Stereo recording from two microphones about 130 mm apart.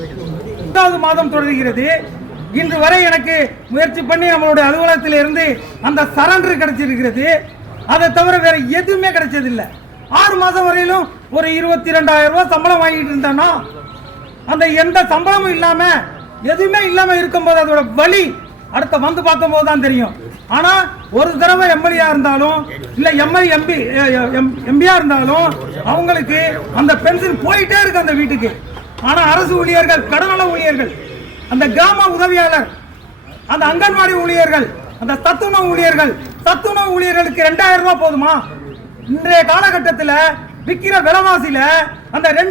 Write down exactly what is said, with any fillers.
இரண்டாவது மாதம் தொடர்கிறது. இன்று வரை எனக்கு முயற்சி பண்ணி நம்மளுடைய அலுவலகத்தில் இருந்து அந்த சரண்டர் கிடைச்சிருக்கிறது. அதை தவிர வேற எதுவுமே கிடைச்சதில்லை. ஆறு மாதம் வரையிலும் ஒரு இருபத்தி ரெண்டாயிரம் ரூபாய் சம்பளம் வாங்கிட்டு இருந்தேன்னா அந்த எந்த சம்பளமும் இல்லாம எதுவுமே இல்லாம இருக்கும்போது அதோட வலி அடுத்த வந்து பார்க்கும் போது தான் தெரியும். ஆனா ஒரு தடவை எம்எல்ஏ இருந்தாலும் இல்ல எம்எல் எம்பி எம்பியா இருந்தாலும் அவங்களுக்கு அந்த பென்ஷன் போயிட்டே இருக்கு அந்த வீட்டுக்கு. ஆனா அரசு ஊழியர்கள், கடனள ஊழியர்கள், அந்த கிராம உதவியாளர், அந்த அங்கன்வாடி ஊழியர்கள், அந்த சத்துணவு ஊழியர்கள், சத்துணவு ஊழியர்களுக்கு ரெண்டாயிரம் ரூபாய் போதுமா? இன்றைய காலகட்டத்தில் விற்கிற விலைவாசியில அந்த ரெண்டு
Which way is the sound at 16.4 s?
20° left (ahead or behind).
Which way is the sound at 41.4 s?
20° left (ahead or behind).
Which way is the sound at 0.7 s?
25° left (ahead or behind).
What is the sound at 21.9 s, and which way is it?
A man's voice, 20° left (ahead or behind).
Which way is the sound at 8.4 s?
25° left (ahead or behind).